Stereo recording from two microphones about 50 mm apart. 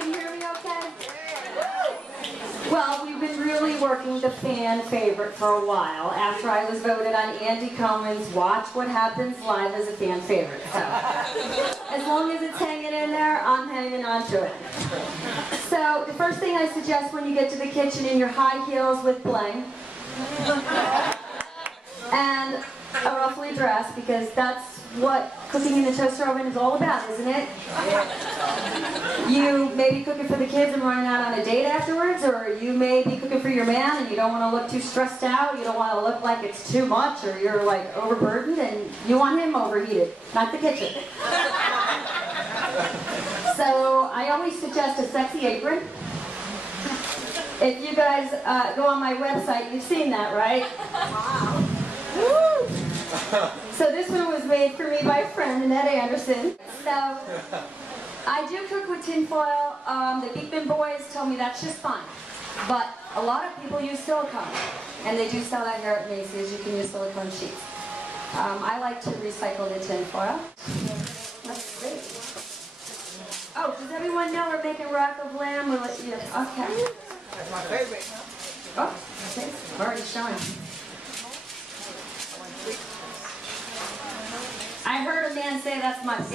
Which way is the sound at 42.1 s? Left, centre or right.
Centre.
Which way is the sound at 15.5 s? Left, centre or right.
Centre.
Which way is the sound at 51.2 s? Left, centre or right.
Centre.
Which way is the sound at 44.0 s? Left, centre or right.
Centre.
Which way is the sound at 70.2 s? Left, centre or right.
Centre.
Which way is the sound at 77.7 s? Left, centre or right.
Right.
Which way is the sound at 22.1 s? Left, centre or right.
Centre.